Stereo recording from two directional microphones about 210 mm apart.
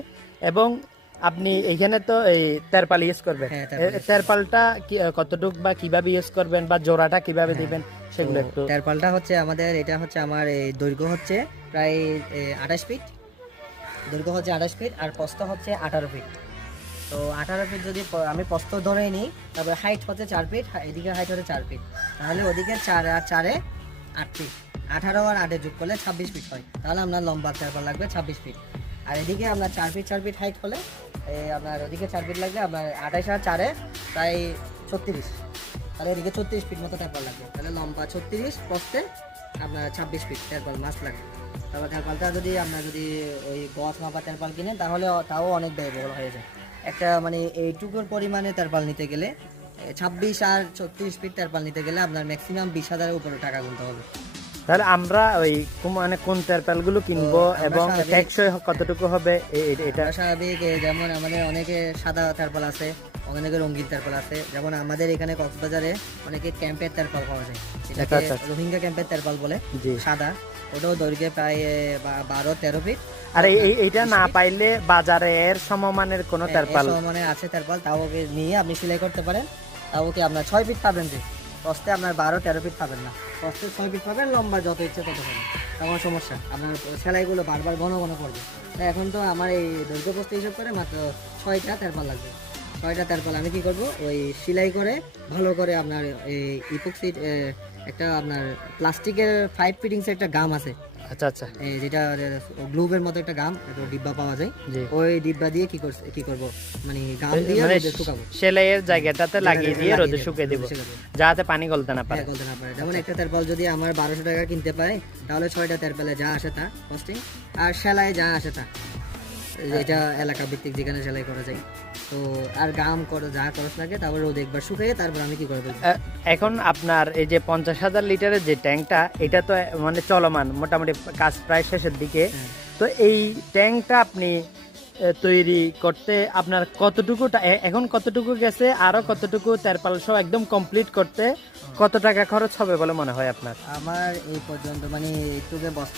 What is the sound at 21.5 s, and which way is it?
Speech, 45° right (ahead or behind).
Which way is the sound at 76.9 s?
45° right (ahead or behind).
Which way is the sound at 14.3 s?
30° right (ahead or behind).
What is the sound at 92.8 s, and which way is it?
Speech, 50° left (ahead or behind).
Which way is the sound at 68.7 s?
45° right (ahead or behind).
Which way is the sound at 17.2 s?
Centre (ahead or behind).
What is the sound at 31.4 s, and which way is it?
Speech, 10° right (ahead or behind).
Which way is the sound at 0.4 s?
20° left (ahead or behind).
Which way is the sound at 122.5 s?
50° left (ahead or behind).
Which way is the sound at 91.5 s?
50° left (ahead or behind).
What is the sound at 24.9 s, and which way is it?
Speech, 50° right (ahead or behind).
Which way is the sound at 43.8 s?
30° left (ahead or behind).